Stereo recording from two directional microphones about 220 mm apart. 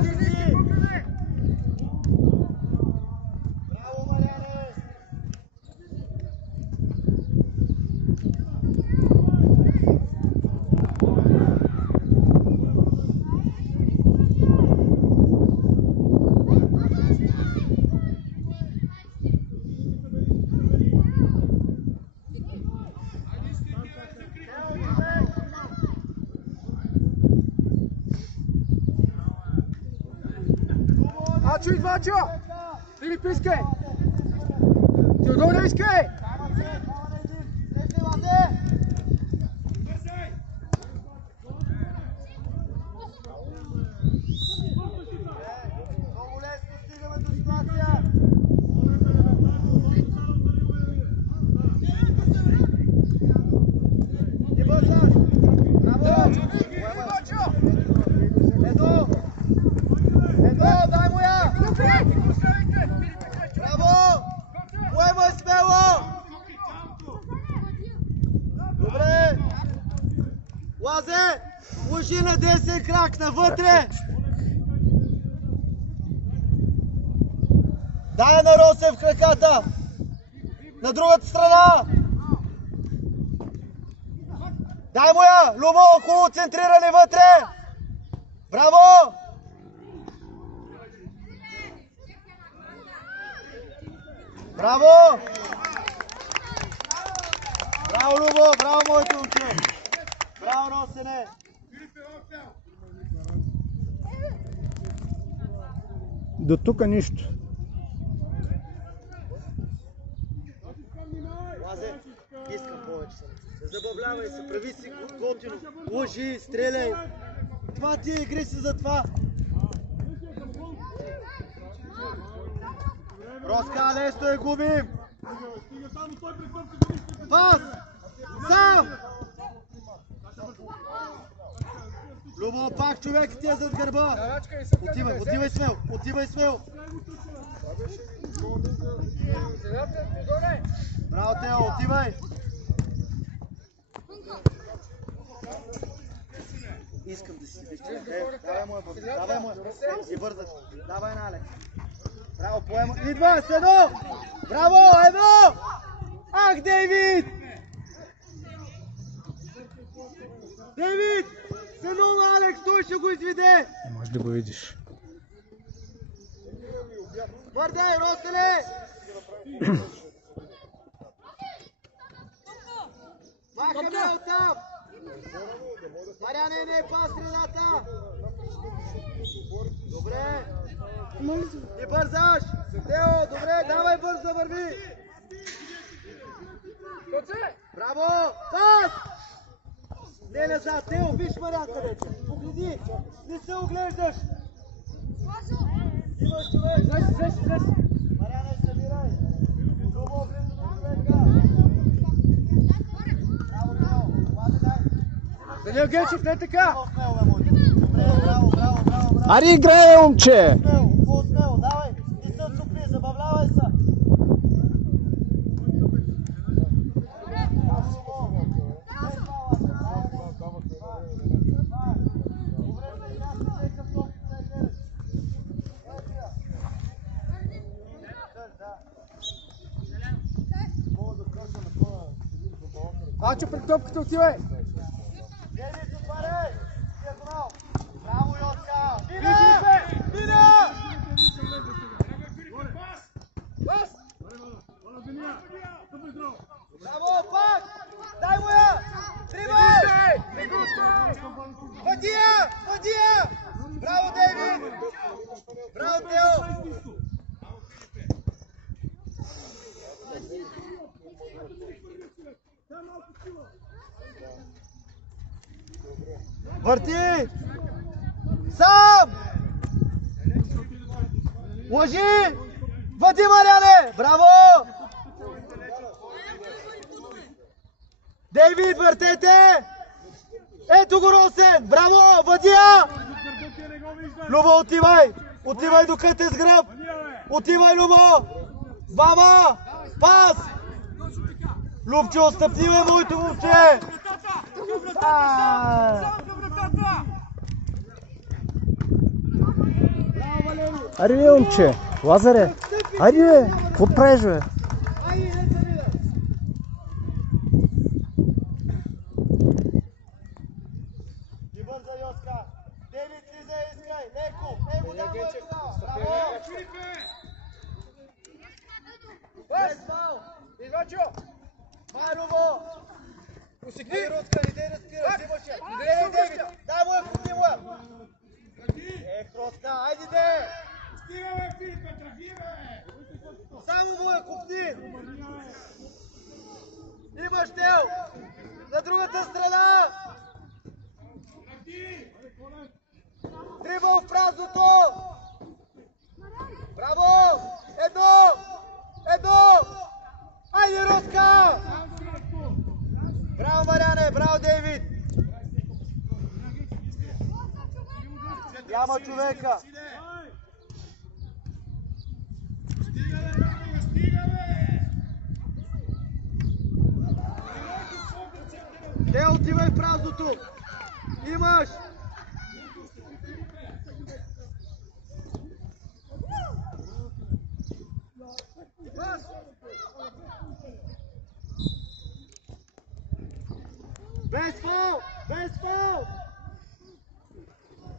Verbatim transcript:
Faccio il faccio! Filip Piske! Teodor Piske! Oaze! Ușină de se cracknă, vătre! Дай на Росев краката! На другата страна! Дай му я! Любо, хубаво центриране вътре! Браво! Браво! Браво, Любо! Браво, моето момче! Браво, Росене! До тук нищо. Лазе, искам повече. Забавлявай се, прави си готино. Лъжи, стреляй. Това ти е, игри си за това. Роска, нещо е губим. Пас! Сам! Любо, пак човек ти е зад гърба. Отивай, отивай смел, отивай смел. Браво, Тео, отивай. Искам да си е, давай моя бър, давай моя, и бързаш, давай нале. Браво, поема, идва, с едно! Браво, едно! Ах, Дейвид! Дейвид! С едно, Алекс, той ще го изведе! Не можеш да го видиш. Върдай, Роселе! Махаме оттам! Маряне, не е пас средата! Добре! И бързаш! Тео, добре, давай бързо, върви! Браво! Пас! Не назад, Тео, виж Марянка вече! Погледи! Не се оглеждаш! Данил Гечев, не така! Ари играе, момче! Давай, ти се отцупи, забавлявай се! Ачо, пред топката отивай! Браво, Йотка! Дина! Дина! Пас! Браво, пак! Дай му я! Тримай! Ходи я! Ходи я! Браво, Дейвид! Браво, Тео! Върти! Сам! Лъжи! Въди, Мариане! Браво! Дейвид, въртете! Ето го, Росен! Браво! Въди я! Любо, отивай! Отивай докато е с гръб! Отивай, Любо! Баба! Пас! Любче, отстъпни, бе, моето момче! Ари, бе, момче! Лазаре! Ари, бе! Какво правиш, бе? Не бърза, Йоска! Дейвид, слиза и искай! Леко! Его, да го е това! Браво! Без! Игачо! Марово! Усекни! Ротка, не дей да спира, взимаше! Дай, Дейвид! Дай му я, купни му я! Ех, Ротка, айде де! Стига, бе, Филипе, тръги, бе! Само му я, купни! Имаш, Тео! На другата страна! Дрибъл в празното! Браво! Едно! Едно! Айде, Ротка! Браво, Мариане! Браво, Дейвид! Няма човека! Те отивай в празното! Имаш! Без фол! Без фол!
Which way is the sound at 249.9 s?
50° left (ahead or behind).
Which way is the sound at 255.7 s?
45° right (ahead or behind).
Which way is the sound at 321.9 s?
45° right (ahead or behind).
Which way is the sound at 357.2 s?
35° right (ahead or behind).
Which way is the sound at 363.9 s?
40° left (ahead or behind).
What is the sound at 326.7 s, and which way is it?
Speech, 50° right (ahead or behind).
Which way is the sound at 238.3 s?
50° right (ahead or behind).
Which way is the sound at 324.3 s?
40° right (ahead or behind).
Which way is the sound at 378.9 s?
55° left (ahead or behind).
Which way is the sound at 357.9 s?
20° right (ahead or behind).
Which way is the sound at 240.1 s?
55° right (ahead or behind).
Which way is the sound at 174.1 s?
50° right (ahead or behind).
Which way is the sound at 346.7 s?
50° right (ahead or behind).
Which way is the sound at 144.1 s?
15° right (ahead or behind).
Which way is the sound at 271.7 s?
50° right (ahead or behind).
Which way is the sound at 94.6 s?
35° right (ahead or behind).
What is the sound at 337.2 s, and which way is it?
A man's voice, 45° right (ahead or behind).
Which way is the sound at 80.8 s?
30° right (ahead or behind).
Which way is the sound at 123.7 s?
50° right (ahead or behind).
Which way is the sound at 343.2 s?
50° right (ahead or behind).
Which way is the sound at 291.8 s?
40° right (ahead or behind).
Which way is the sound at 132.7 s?
50° right (ahead or behind).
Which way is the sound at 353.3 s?
45° right (ahead or behind).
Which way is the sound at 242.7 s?
15° left (ahead or behind).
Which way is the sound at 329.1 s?
55° right (ahead or behind).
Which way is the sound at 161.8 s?
50° right (ahead or behind).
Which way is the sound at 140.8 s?
45° right (ahead or behind).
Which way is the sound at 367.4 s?
30° left (ahead or behind).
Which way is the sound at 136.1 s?
45° right (ahead or behind).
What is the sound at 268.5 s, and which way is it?
A man's voice, 50° right (ahead or behind).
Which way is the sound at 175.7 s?
50° right (ahead or behind).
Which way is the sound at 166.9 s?
50° right (ahead or behind).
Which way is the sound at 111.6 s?
45° right (ahead or behind).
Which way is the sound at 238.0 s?
30° right (ahead or behind).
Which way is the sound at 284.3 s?
50° right (ahead or behind).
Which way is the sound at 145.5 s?
40° right (ahead or behind).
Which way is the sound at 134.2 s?
55° left (ahead or behind).